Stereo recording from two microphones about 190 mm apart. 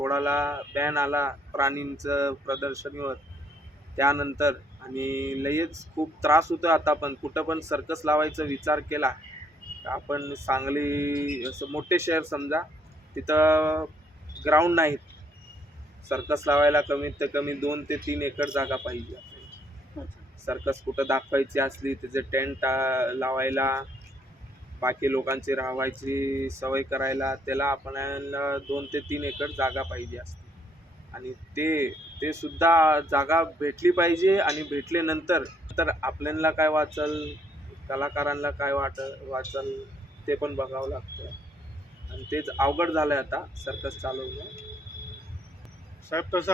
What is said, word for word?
रोडाला ban आला प्राणींचं प्रदर्शनीवर त्यानंतर, आणि लयच खूप त्रास होतो आता. पण कुठं पण सर्कस लावायचा विचार केला, आपण सांगली असं मोठे शहर समजा, तिथं ग्राउंड नाहीत, सर्कस लावायला कमीत ते कमी दोन ते तीन एकर जागा पाहिजे आपल्याला. सर्कस कुठं दाखवायची असली त्याचे टेंट लावायला, बाकी लोकांची राहायची सवय करायला, त्याला आपल्याला दोन ते तीन एकर जागा पाहिजे असते. आणि ते ते सुद्धा जागा भेटली पाहिजे. आणि भेटल्यानंतर तर आपल्याला काय वाचल, कलाकारांना काय वाट वाचल ते पण बघावं लागतं. आणि तेच अवघड झालं आहे आता सर्कस चालवणं. साहेब तसं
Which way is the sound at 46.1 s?
15° left (ahead or behind).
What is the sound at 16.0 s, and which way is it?
Speech, 15° right (ahead or behind).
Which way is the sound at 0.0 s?
15° right (ahead or behind).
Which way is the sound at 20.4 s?
15° right (ahead or behind).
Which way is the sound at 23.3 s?
15° right (ahead or behind).